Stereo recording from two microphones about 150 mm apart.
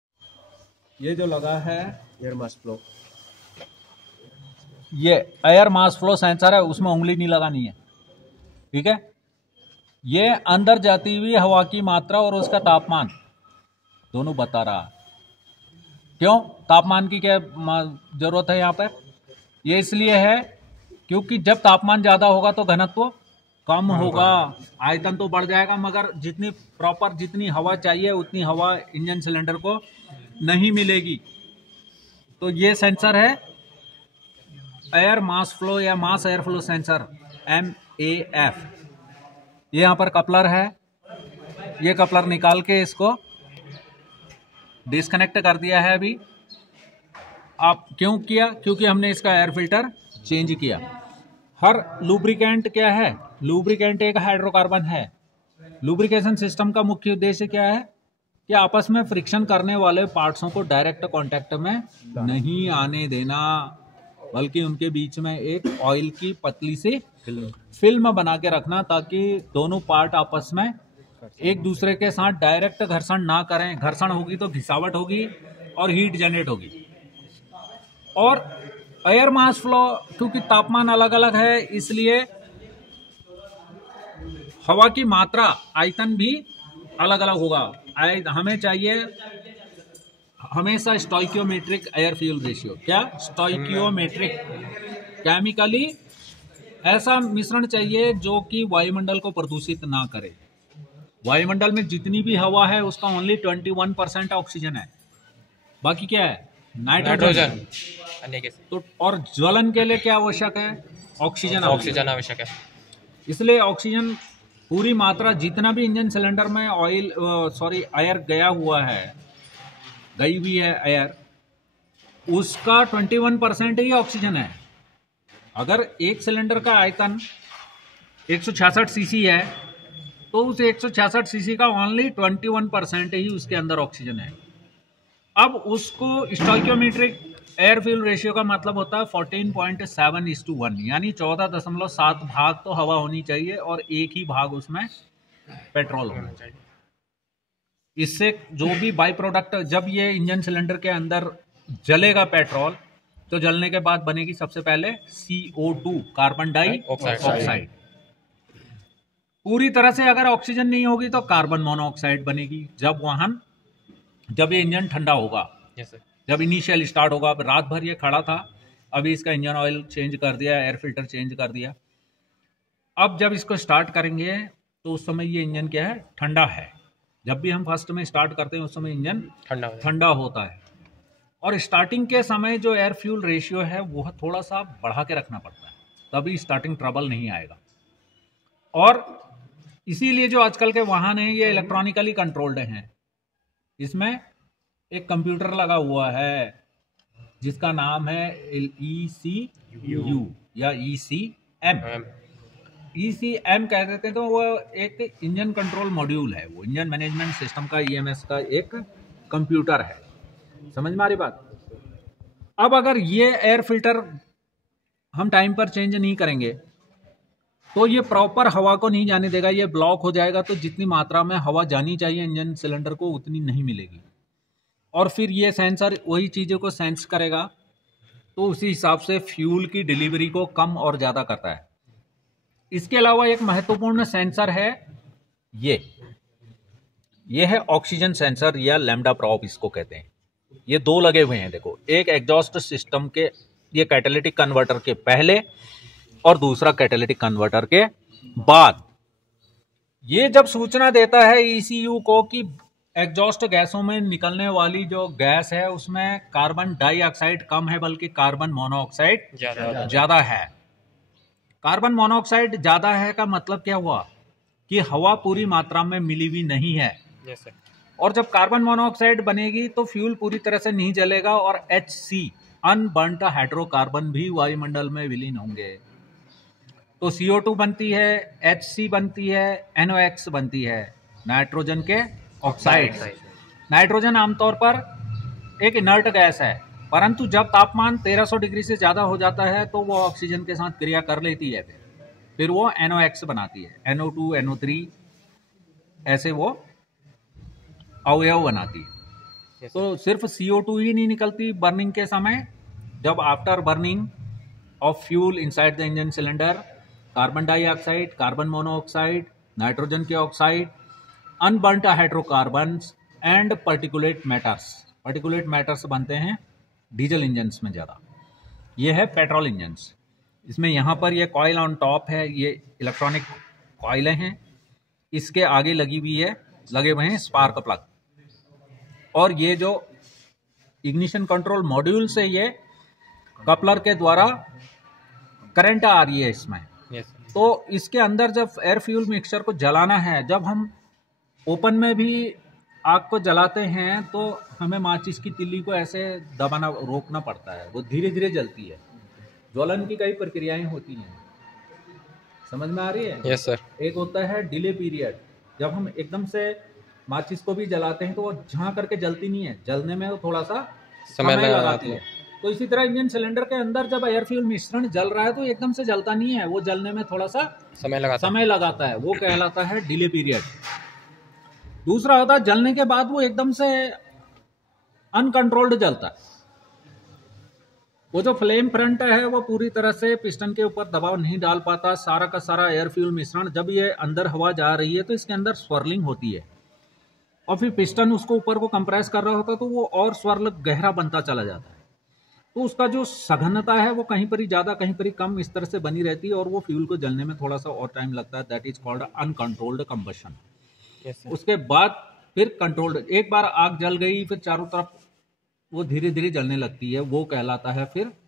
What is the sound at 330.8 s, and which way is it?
Speech, 30° left (ahead or behind).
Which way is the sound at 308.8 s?
35° left (ahead or behind).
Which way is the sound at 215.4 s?
40° left (ahead or behind).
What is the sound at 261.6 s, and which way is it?
Speech, 30° left (ahead or behind).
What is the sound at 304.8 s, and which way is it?
Speech, 35° left (ahead or behind).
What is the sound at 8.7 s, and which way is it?
Speech, 40° left (ahead or behind).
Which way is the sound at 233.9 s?
10° left (ahead or behind).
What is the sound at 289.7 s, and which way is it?
Speech, 25° left (ahead or behind).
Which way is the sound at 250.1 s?
20° left (ahead or behind).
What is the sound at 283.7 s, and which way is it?
Speech, 30° left (ahead or behind).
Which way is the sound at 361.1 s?
Centre (ahead or behind).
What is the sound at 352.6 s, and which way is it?
Speech, 25° right (ahead or behind).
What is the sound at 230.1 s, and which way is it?
A man's voice, 35° left (ahead or behind).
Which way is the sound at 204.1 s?
40° left (ahead or behind).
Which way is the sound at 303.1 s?
35° left (ahead or behind).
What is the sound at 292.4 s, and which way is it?
Speech, 30° left (ahead or behind).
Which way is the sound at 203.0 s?
35° left (ahead or behind).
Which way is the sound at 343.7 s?
30° left (ahead or behind).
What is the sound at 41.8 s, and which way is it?
Speech, 25° left (ahead or behind).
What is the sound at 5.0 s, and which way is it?
Speech, 35° left (ahead or behind).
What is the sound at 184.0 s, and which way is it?
Speech, 35° left (ahead or behind).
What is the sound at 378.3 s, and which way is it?
A man's voice, 30° left (ahead or behind).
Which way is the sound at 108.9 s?
40° left (ahead or behind).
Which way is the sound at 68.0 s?
45° left (ahead or behind).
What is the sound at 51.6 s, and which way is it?
Speech, 50° left (ahead or behind).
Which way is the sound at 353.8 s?
30° right (ahead or behind).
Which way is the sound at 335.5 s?
25° left (ahead or behind).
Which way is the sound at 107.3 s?
Centre (ahead or behind).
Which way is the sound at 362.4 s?
30° right (ahead or behind).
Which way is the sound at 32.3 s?
30° left (ahead or behind).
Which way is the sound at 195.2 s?
40° left (ahead or behind).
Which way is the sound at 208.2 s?
30° left (ahead or behind).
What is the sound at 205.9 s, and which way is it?
Speech, 35° left (ahead or behind).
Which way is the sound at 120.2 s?
35° left (ahead or behind).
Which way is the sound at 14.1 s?
40° left (ahead or behind).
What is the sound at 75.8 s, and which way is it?
A man's voice, 40° left (ahead or behind).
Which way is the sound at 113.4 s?
35° left (ahead or behind).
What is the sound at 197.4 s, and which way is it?
A man's voice, 40° left (ahead or behind).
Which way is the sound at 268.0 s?
25° left (ahead or behind).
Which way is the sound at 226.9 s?
30° left (ahead or behind).